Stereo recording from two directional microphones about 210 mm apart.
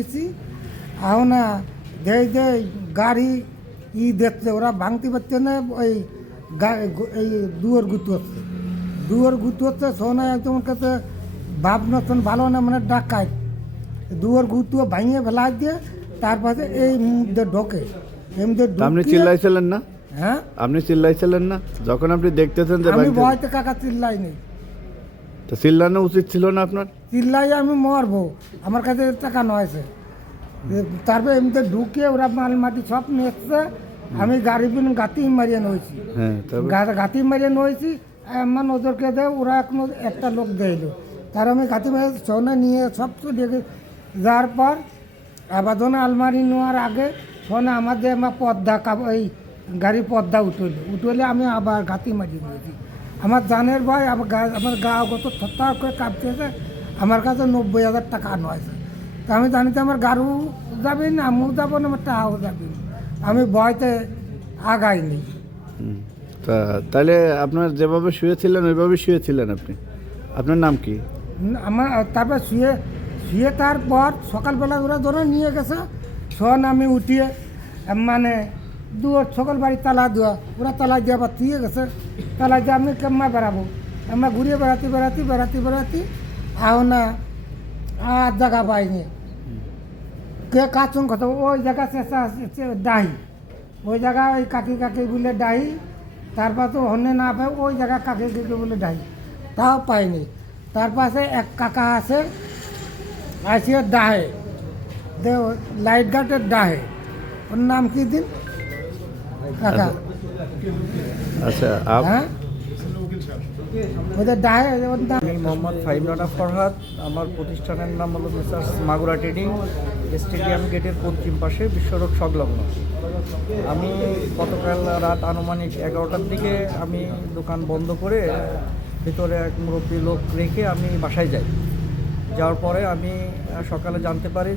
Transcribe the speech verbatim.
এখন দেয় যে গাড়ি ই দেখছে ওরা ভাঙতে পারছে না, ওই এই দুয়ার গুতু হচ্ছে দুয়ার গুতু হচ্ছে সোনা তোমার কাছে ভাব নতুন ভালো না মানে ডাকায় দুয়ার গুতু ভাঙিয়ে ফেলা দিয়ে তারপরে এই মধ্যে ঢোকে। আপনি চিল্লাইছিলেন না? হ্যাঁ আপনি চিল্লাইছিলেন না যখন আপনি দেখতেছেন? আমি ভয়তে কাকা চিল্লাইনি। তো চিল্লানো উচিত ছিল না আপনার? চিল্লাই আমি মরবো, আমার কাছে টাকা নয়ছে। তারপরে এমনিতে ঢুকিয়ে ওরা মাল মাটি সব নিচ্ছে, আমি গাড়ি বিন গাতি মারিয়ে নইছি, গাতি মারিয়ে নইছি এমন ওদেরকে দেয় ওরা এখনো একটা লোক দেয়লো, তার আমি গাতি মারিয়ে সোনা নিয়ে সব ডেকে যাওয়ার পর আবার ধরুন আলমারি নেওয়ার আগে সোনা আমাদের আমার পর্দা এই গাড়ির পর্দা উঠল উঠলে আমি আবার গাতি মারিয়ে নিয়েছি। আমার জানের ভাই আমার আমার গা কত থরথর করে কাঁপতেছে, আমার কাছে নব্বই হাজার টাকা নয়ছে। তা আমি জানি তো আমার গাড়ু যাবে না, আমিও যাবো না, আমার টাকাও যাবে না, আমি ভয়তে আগাইনি। তা তাহলে আপনার যেভাবে শুয়েছিলেন ওইভাবে শুয়েছিলেন আপনি? আপনার নাম কি? আমার তারপর শুয়ে শুয়ে তারপর সকালবেলা ওরা ধরে নিয়ে গেছে, শোন আমি উঠিয়ে মানে দুয়ার সকল বাড়ি তালা দেওয়া, ওরা তালা দিয়ে আবার দিয়ে গেছে, তালা দিয়ে আমি কেমন বেড়াবো, আমরা ঘুরিয়ে বেড়াতে বেড়াতে বেড়াতে বেড়াতে আও না আর জায়গা পাইনি। কে কাচুন কথা ওই জায়গা চেঁচা ডাহি, ওই জায়গা ওই কাকি কাকি বলে ডাহি, তারপর তো হনে না পাই ওই জায়গা কাকি কাকি বলে ডাহি, তাও পাইনি। তার পাশে এক কাকা আছে আসিয়ে ডাহে লাইট গার্ডের ডাহে, ওর নাম কি দিন কাকা? আচ্ছা হ্যাঁ ওদের ডাহে মোহাম্মদ ফাইভ নটা ফরহাদ। আমার প্রতিষ্ঠানের নাম হলো মেসার্স মাগুরা ট্রেডিং, স্টেডিয়াম গেটের পশ্চিম পাশে বিশ্বরোড সংলগ্ন। আমি গতকাল রাত আনুমানিক এগারোটার দিকে আমি দোকান বন্ধ করে ভিতরে এক মুরব্বী লোক রেখে আমি বাসায় যাই। যাওয়ার পরে আমি সকালে জানতে পারি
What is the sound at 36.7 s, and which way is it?
A man's voice, 10° left (ahead or behind).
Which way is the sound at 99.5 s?
20° left (ahead or behind).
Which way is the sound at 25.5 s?
5° right (ahead or behind).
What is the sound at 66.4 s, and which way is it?
Speech, 5° right (ahead or behind).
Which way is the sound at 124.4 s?
10° left (ahead or behind).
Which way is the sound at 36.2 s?
5° right (ahead or behind).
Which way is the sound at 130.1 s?
10° left (ahead or behind).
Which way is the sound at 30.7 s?
15° left (ahead or behind).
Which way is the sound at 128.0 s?
10° left (ahead or behind).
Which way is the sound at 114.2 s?
15° left (ahead or behind).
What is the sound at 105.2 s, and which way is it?
A woman's voice, 15° left (ahead or behind).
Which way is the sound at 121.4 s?
10° left (ahead or behind).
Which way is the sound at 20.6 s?
5° right (ahead or behind).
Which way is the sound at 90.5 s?
15° left (ahead or behind).